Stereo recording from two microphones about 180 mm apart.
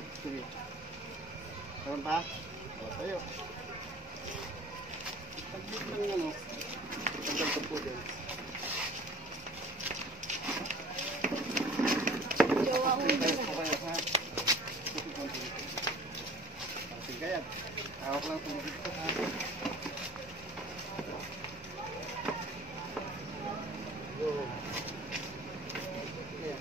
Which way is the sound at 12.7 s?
60° right (ahead or behind).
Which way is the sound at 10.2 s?
45° right (ahead or behind).